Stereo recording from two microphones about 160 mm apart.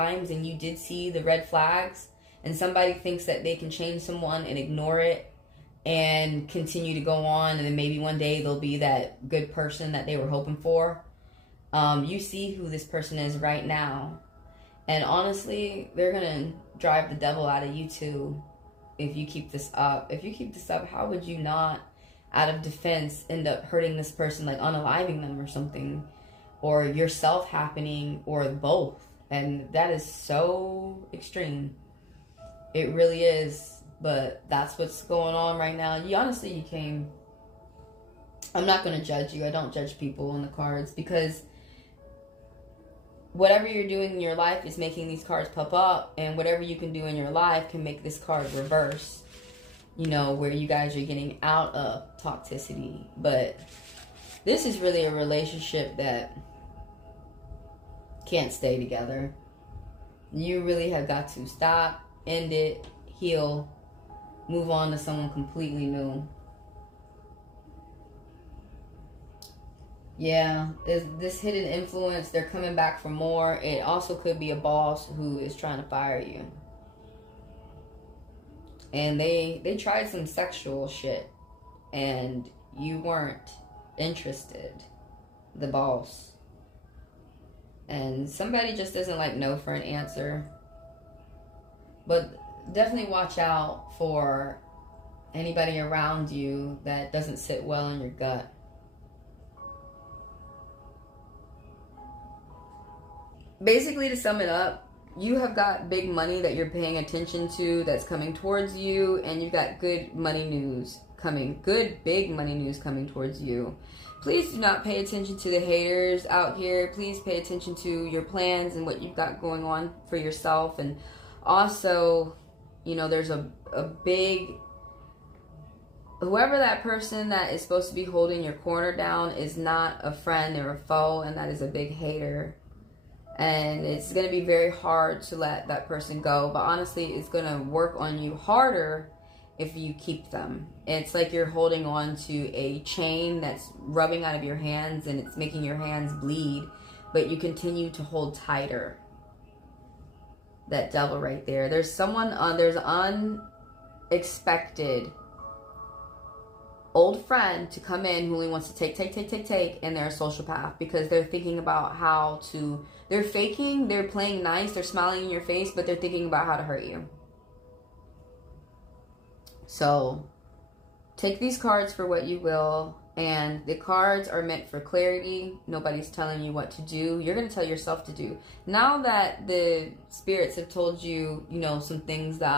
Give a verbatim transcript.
times and you did see the red flags, and somebody thinks that they can change someone and ignore it and continue to go on, and then maybe one day they'll be that good person that they were hoping for. Um, you see who this person is right now. And honestly, they're going to drive the devil out of you too if you keep this up. If you keep this up, how would you not, out of defense, end up hurting this person, like unaliving them or something? Or yourself happening, or both. And that is so extreme. It really is. But that's what's going on right now. You honestly, you came... I'm not going to judge you. I don't judge people on the cards, because whatever you're doing in your life is making these cards pop up, and whatever you can do in your life can make this card reverse, you know, where you guys are getting out of toxicity. But this is really a relationship that can't stay together. You really have got to stop, end it, heal, move on to someone completely new. Yeah, is this hidden influence, they're coming back for more. It also could be a boss who is trying to fire you. And they they tried some sexual shit, and you weren't interested, the boss. And somebody just doesn't like no for an answer. But definitely watch out for anybody around you that doesn't sit well in your gut. Basically, to sum it up, you have got big money that you're paying attention to that's coming towards you, and you've got good money news coming. Good, big money news coming towards you. Please do not pay attention to the haters out here. Please pay attention to your plans and what you've got going on for yourself. And also, you know, there's a, a big... Whoever that person that is supposed to be holding your corner down is not a friend or a foe, and that is a big hater. And it's going to be very hard to let that person go. But honestly, it's going to work on you harder if you keep them. It's like you're holding on to a chain that's rubbing out of your hands, and it's making your hands bleed. But you continue to hold tighter. That devil right there. There's someone, uh, there's an unexpected old friend to come in who only wants to take, take, take, take, take, and they're a sociopath, because they're thinking about how to, they're faking, they're playing nice, they're smiling in your face, but they're thinking about how to hurt you. So, take these cards for what you will, and the cards are meant for clarity. Nobody's telling you what to do. You're going to tell yourself to do. Now that the spirits have told you, you know, some things that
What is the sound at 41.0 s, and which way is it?
Speech, 45° left (ahead or behind).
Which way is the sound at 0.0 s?
45° left (ahead or behind).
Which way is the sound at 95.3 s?
45° left (ahead or behind).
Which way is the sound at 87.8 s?
40° left (ahead or behind).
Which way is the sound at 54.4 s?
40° left (ahead or behind).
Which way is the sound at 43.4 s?
40° left (ahead or behind).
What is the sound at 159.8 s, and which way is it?
Speech, 25° left (ahead or behind).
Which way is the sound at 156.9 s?
25° left (ahead or behind).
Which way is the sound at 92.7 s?
45° left (ahead or behind).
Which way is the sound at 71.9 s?
50° left (ahead or behind).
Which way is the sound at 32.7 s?
45° left (ahead or behind).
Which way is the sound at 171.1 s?
25° left (ahead or behind).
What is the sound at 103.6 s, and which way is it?
Speech, 20° left (ahead or behind).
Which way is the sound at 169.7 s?
20° left (ahead or behind).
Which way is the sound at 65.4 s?
55° left (ahead or behind).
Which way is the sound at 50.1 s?
40° left (ahead or behind).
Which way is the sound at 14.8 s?
40° left (ahead or behind).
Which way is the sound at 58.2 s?
40° left (ahead or behind).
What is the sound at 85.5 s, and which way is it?
Speech, 40° left (ahead or behind).